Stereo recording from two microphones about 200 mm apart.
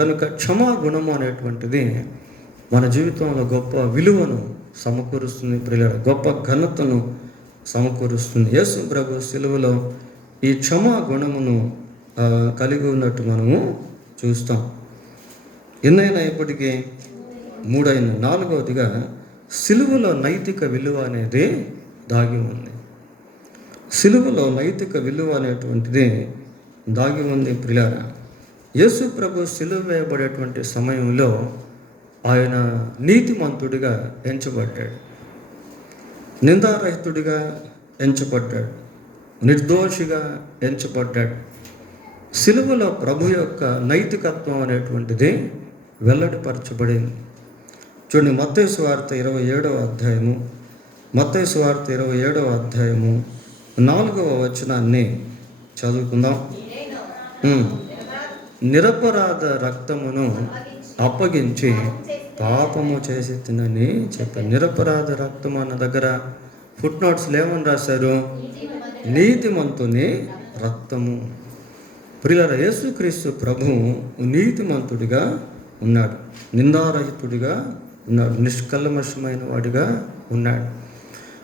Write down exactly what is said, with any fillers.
కనుక క్షమా గుణము అనేటువంటిది మన జీవితంలో గొప్ప విలువను సమకూరుస్తుంది ప్రియులారా, గొప్ప ఘనతను సమకూరుస్తుంది. యేసు ప్రభు సిలువలో ఈ క్షమా గుణమును కలిగి ఉన్నట్టు మనము చూస్తాం. ఎన్నైనా ఇప్పటికీ మూడైన నాలుగవదిగా సిలువలో నైతిక విలువ అనేది దాగి ఉంది. సిలువలో నైతిక విలువ అనేటువంటిది దాగి ఉంది ప్రియులారా. యేసు ప్రభు సిలువ వేయబడేటువంటి సమయంలో ఆయన నీతిమంతుడిగా ఎంచబడ్డాడు, నిందారహితుడిగా ఎంచబడ్డాడు, నిర్దోషిగా ఎంచబడ్డాడు. సిలువలో ప్రభు యొక్క నైతికత్వం అనేటువంటిది వెల్లడిపరచబడింది. చూడండి, మత్తయి సువార్త ఇరవై ఏడవ అధ్యాయము మత్తయి సువార్త ఇరవై ఏడవ అధ్యాయము నాలుగవ వచనాన్ని చదువుకుందాం. నిరపరాధ రక్తమును అప్పగించి పాపము చేసి తినని చెప్పారు. నిరపరాధ రక్తం అన్న దగ్గర ఫుట్ నోట్స్లో ఏమని రాశారు? నీతిమంతుని రక్తము. ప్రియులారా, యేసుక్రీస్తు ప్రభువు నీతిమంతుడిగా ఉన్నాడు, నిందారహితుడిగా ఉన్నాడు, నిష్కల్మషమైన వాడిగా ఉన్నాడు.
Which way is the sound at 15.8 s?
45° right (ahead or behind).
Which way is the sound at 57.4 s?
45° right (ahead or behind).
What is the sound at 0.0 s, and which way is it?
A man's voice, 45° right (ahead or behind).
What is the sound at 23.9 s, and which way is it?
A man's voice, 45° right (ahead or behind).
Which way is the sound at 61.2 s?
50° right (ahead or behind).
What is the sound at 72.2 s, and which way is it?
Speech, 45° right (ahead or behind).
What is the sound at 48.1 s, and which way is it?
A man's voice, 45° right (ahead or behind).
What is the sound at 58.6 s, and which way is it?
A man's voice, 45° right (ahead or behind).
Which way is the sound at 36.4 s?
45° right (ahead or behind).